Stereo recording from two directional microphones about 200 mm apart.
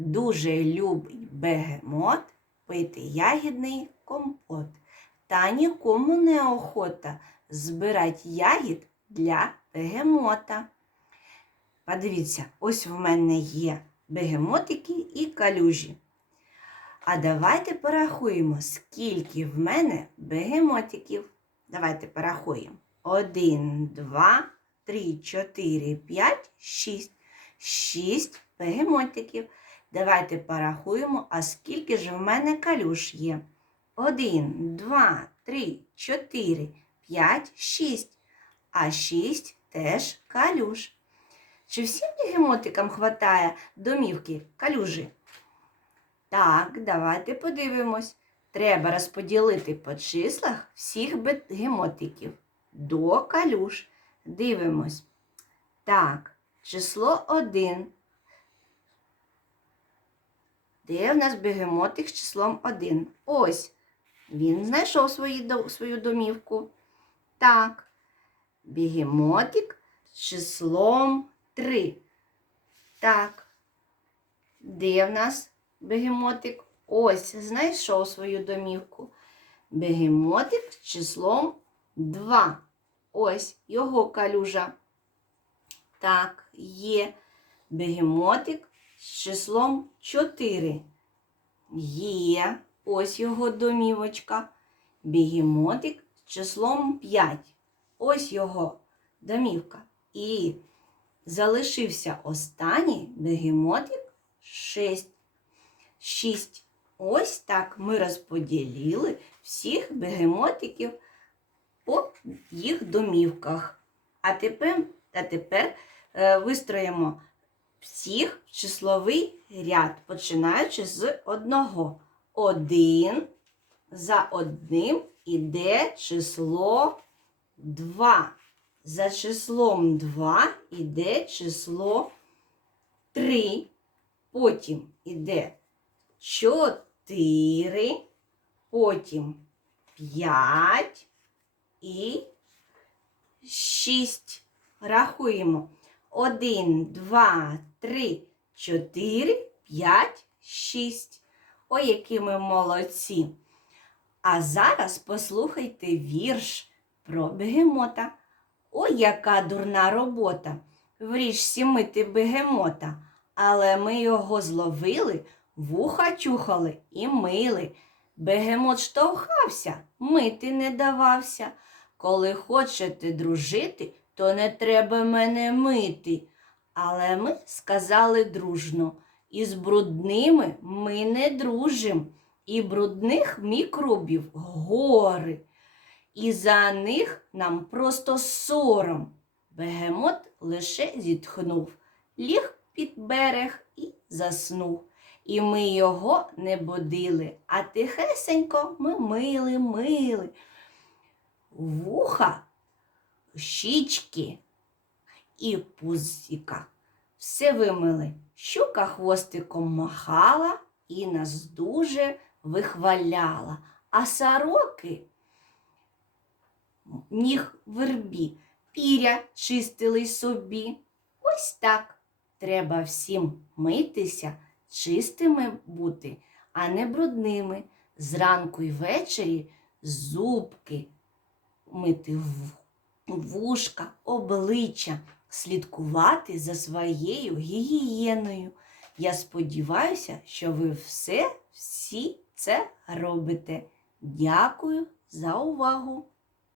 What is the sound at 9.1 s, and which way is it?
Speech, 30° left (ahead or behind).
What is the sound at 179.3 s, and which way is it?
Speech, 35° left (ahead or behind).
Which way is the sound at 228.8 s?
35° left (ahead or behind).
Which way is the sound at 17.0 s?
35° left (ahead or behind).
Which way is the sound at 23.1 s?
30° left (ahead or behind).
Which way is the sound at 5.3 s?
30° left (ahead or behind).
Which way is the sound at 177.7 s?
35° left (ahead or behind).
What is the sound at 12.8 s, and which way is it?
Speech, 25° left (ahead or behind).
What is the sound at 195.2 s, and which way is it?
Speech, 35° left (ahead or behind).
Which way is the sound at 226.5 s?
35° left (ahead or behind).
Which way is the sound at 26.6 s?
Centre (ahead or behind).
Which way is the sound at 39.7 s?
35° left (ahead or behind).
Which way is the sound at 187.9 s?
35° left (ahead or behind).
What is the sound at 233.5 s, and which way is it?
Speech, 35° left (ahead or behind).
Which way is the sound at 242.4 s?
35° left (ahead or behind).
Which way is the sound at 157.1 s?
35° left (ahead or behind).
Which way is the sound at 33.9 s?
35° left (ahead or behind).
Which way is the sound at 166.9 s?
35° left (ahead or behind).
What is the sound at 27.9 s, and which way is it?
Speech, 30° left (ahead or behind).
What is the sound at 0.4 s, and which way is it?
Speech, 30° left (ahead or behind).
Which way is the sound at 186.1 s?
35° left (ahead or behind).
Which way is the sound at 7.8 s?
30° left (ahead or behind).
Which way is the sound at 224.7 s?
35° left (ahead or behind).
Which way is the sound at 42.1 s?
35° left (ahead or behind).